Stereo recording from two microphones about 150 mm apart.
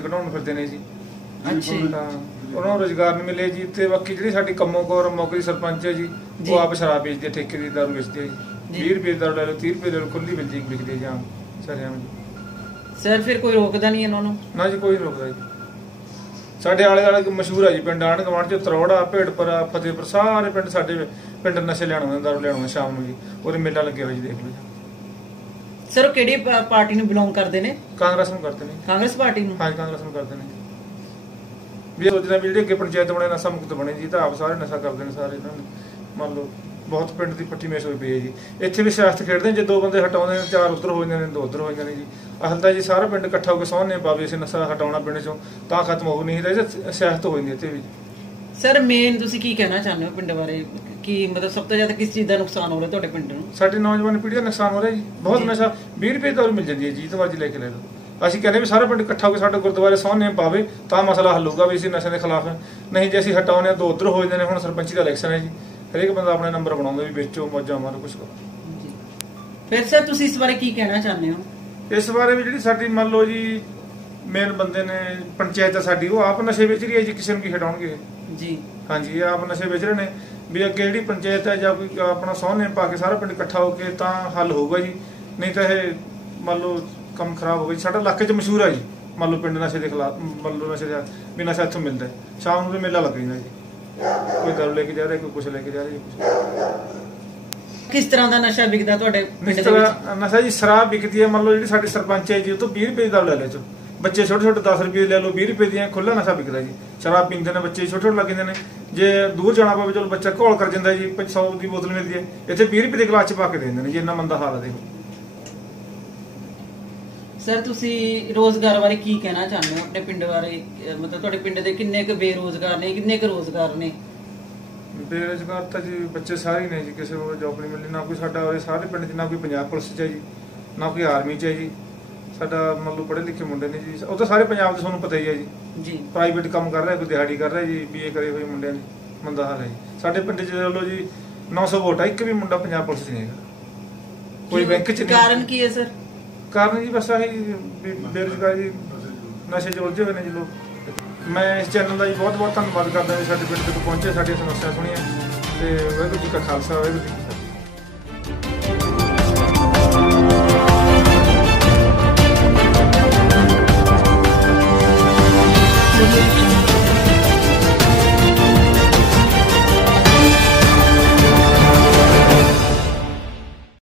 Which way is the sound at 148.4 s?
5° left (ahead or behind).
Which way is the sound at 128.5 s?
5° left (ahead or behind).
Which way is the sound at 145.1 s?
55° right (ahead or behind).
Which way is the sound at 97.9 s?
55° right (ahead or behind).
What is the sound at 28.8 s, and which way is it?
Speech, 60° right (ahead or behind).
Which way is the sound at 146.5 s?
5° left (ahead or behind).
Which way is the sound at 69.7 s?
55° right (ahead or behind).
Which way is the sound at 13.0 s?
60° right (ahead or behind).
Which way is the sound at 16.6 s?
5° left (ahead or behind).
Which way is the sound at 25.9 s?
60° right (ahead or behind).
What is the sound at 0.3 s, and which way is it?
A man's voice, centre (ahead or behind).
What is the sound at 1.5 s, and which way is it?
Speech, 55° right (ahead or behind).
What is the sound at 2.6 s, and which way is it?
A man's voice, centre (ahead or behind).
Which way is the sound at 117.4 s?
50° right (ahead or behind).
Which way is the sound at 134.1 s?
5° left (ahead or behind).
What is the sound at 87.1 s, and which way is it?
Speech, 5° left (ahead or behind).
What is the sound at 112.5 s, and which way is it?
Speech, 5° left (ahead or behind).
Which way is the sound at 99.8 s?
5° left (ahead or behind).